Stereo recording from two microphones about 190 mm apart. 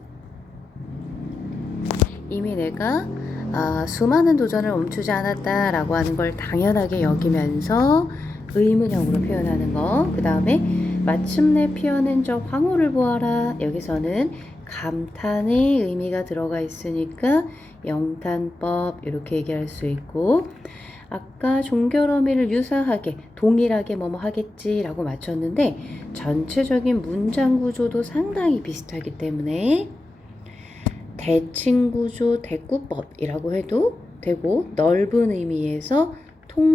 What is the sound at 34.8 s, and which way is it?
Speech, 40° right (ahead or behind).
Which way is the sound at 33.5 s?
40° right (ahead or behind).